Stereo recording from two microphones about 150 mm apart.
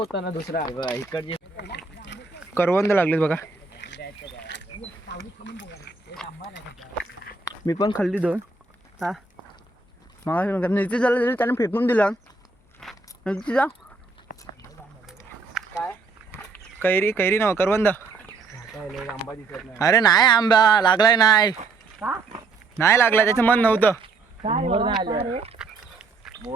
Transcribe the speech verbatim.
होता ना दुसरा इकडचे करवंद लागलेत बघा. मी पण खाल्ली दोन. हा मग निश्चित झालं तरी त्याने फेकून दिला. निश्चित जा काय कैरी कैरी ना करवंद. अरे नाही आंबा लागलाय. नाही नाही लागला त्याचं मन नव्हतं.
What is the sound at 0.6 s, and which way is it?
Speech, 30° left (ahead or behind).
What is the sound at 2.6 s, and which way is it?
Speech, 15° left (ahead or behind).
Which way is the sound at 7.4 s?
25° left (ahead or behind).